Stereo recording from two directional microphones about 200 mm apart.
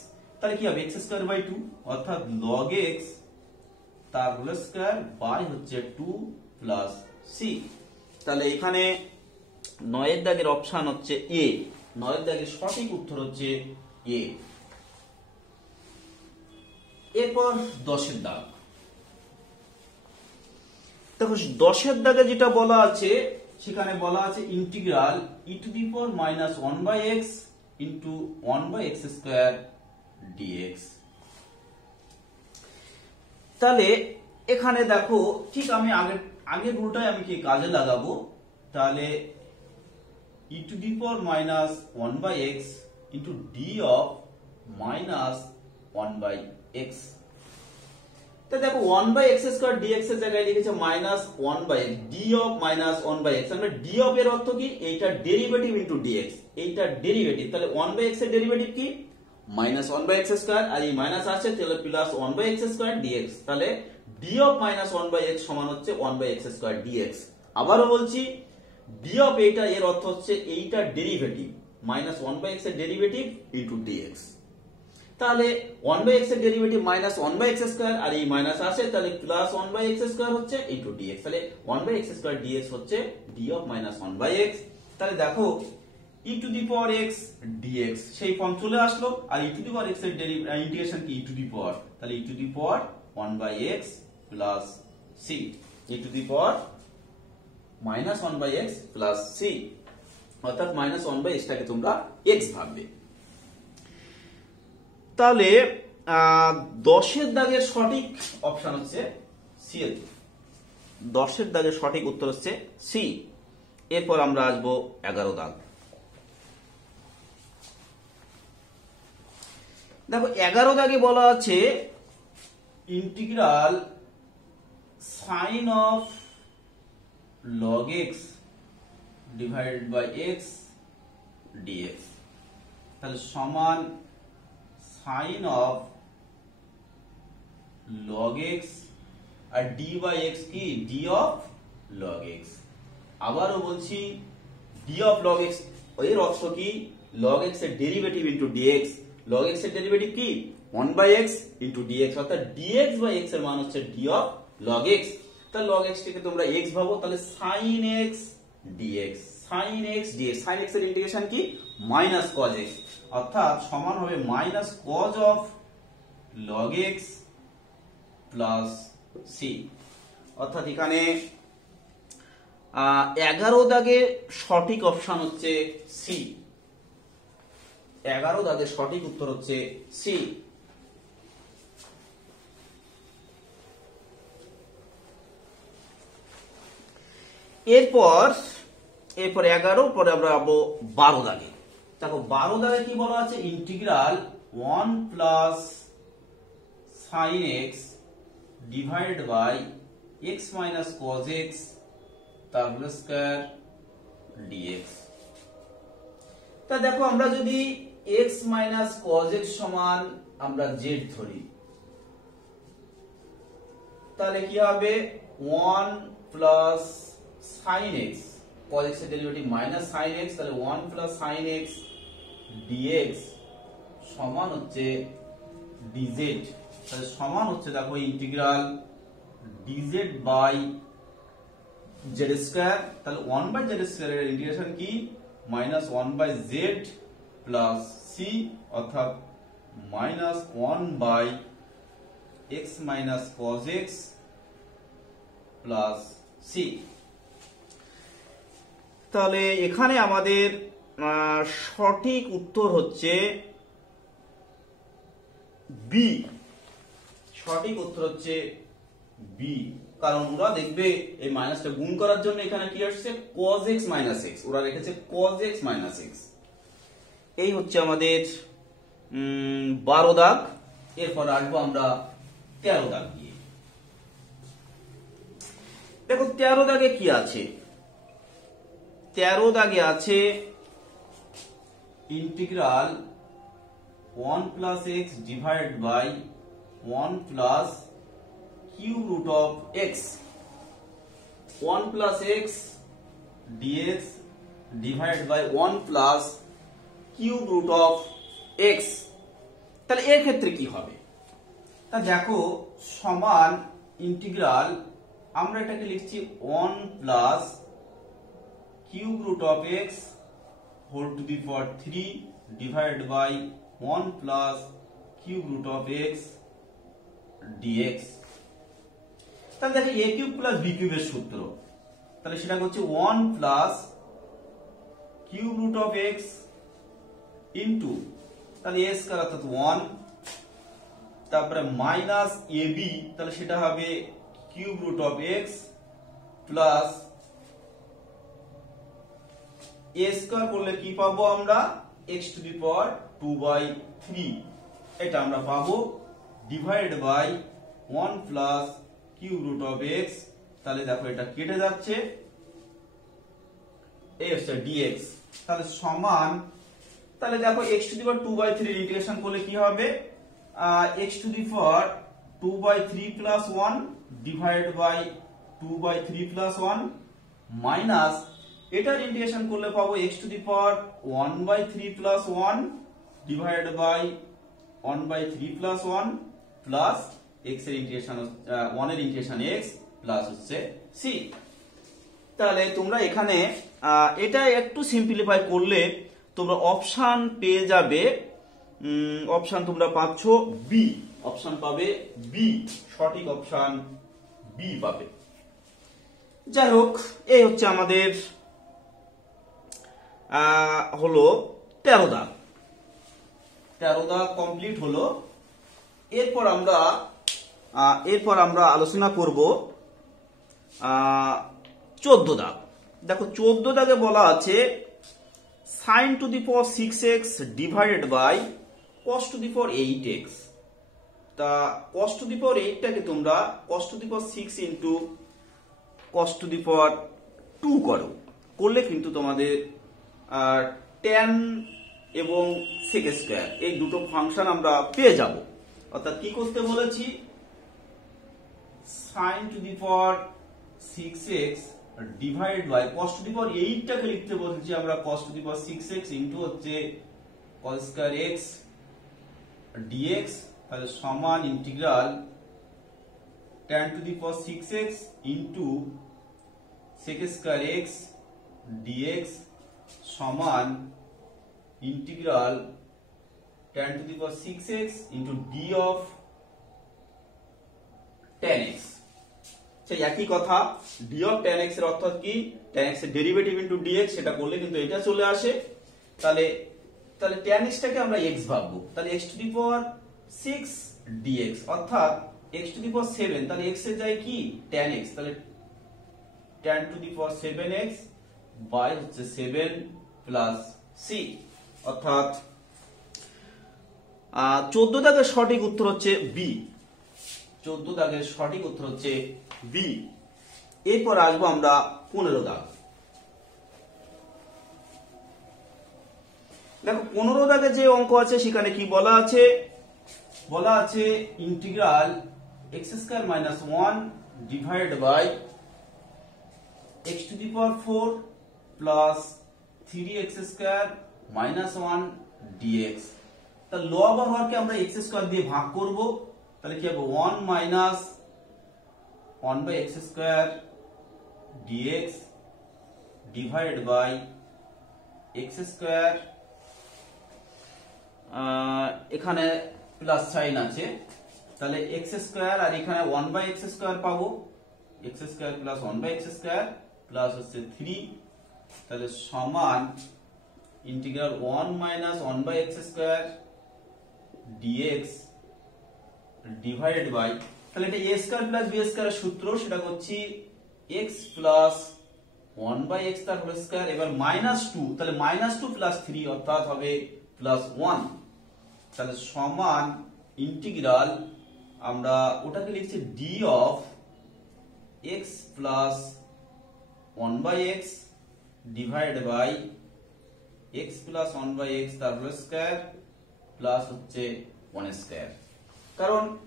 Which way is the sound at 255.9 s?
15° left (ahead or behind).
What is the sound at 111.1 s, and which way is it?
Speech, 15° left (ahead or behind).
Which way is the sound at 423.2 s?
5° left (ahead or behind).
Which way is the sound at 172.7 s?
Centre (ahead or behind).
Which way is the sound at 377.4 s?
Centre (ahead or behind).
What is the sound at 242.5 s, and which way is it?
A man's voice, centre (ahead or behind).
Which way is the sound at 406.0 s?
10° left (ahead or behind).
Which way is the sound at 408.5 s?
15° right (ahead or behind).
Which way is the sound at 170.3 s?
15° left (ahead or behind).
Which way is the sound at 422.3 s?
5° left (ahead or behind).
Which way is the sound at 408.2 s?
Centre (ahead or behind).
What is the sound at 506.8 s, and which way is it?
A man's voice, 10° left (ahead or behind).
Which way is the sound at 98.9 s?
20° left (ahead or behind).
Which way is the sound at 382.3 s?
15° left (ahead or behind).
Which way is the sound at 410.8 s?
5° left (ahead or behind).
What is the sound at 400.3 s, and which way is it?
Speech, centre (ahead or behind).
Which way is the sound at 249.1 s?
10° left (ahead or behind).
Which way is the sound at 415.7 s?
10° left (ahead or behind).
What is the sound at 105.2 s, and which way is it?
Speech, centre (ahead or behind).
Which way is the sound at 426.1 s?
10° left (ahead or behind).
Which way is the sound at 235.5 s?
Centre (ahead or behind).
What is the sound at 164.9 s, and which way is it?
A man's voice, 5° left (ahead or behind).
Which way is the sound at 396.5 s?
20° left (ahead or behind).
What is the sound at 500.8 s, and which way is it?
A man's voice, 15° left (ahead or behind).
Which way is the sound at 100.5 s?
10° left (ahead or behind).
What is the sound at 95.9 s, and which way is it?
Speech, 20° left (ahead or behind).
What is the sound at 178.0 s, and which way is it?
A man's voice, 15° left (ahead or behind).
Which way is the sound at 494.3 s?
Centre (ahead or behind).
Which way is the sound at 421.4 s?
5° left (ahead or behind).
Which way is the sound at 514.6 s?
10° left (ahead or behind).